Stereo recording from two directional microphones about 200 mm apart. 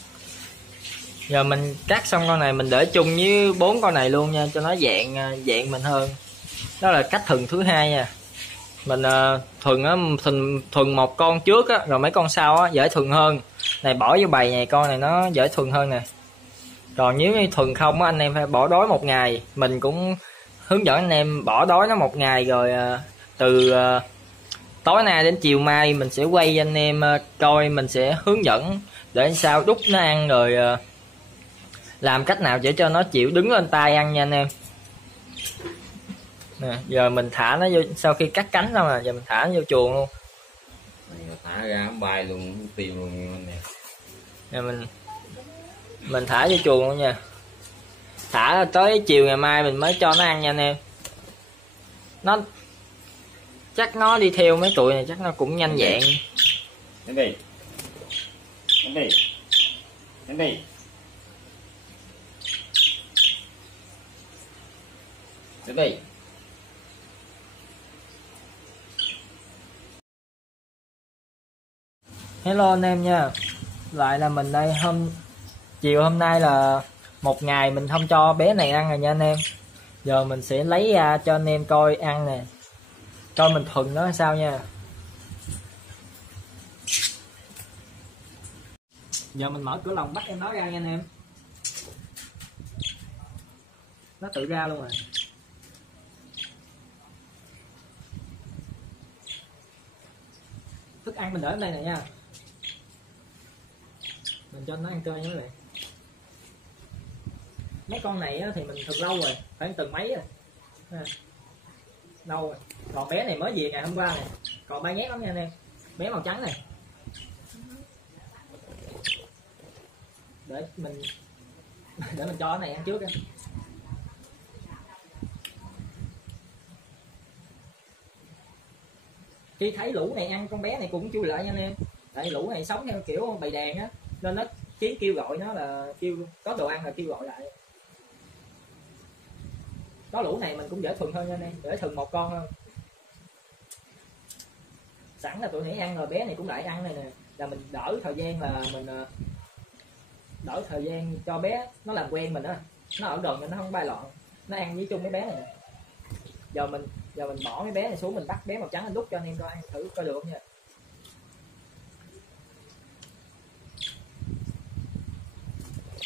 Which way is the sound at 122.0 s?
20° right (ahead or behind).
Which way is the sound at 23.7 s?
10° left (ahead or behind).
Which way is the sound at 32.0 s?
5° left (ahead or behind).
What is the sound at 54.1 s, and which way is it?
Speech, 5° left (ahead or behind).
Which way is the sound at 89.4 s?
25° right (ahead or behind).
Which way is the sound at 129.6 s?
15° right (ahead or behind).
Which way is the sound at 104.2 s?
20° right (ahead or behind).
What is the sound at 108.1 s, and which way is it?
Speech, 10° right (ahead or behind).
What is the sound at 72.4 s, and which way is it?
Speech, 5° left (ahead or behind).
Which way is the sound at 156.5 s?
10° right (ahead or behind).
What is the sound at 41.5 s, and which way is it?
Speech, 50° left (ahead or behind).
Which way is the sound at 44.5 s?
Centre (ahead or behind).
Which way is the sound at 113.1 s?
15° right (ahead or behind).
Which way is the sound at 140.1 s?
15° right (ahead or behind).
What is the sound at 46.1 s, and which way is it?
Speech, centre (ahead or behind).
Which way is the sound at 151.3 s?
15° right (ahead or behind).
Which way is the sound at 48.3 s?
Centre (ahead or behind).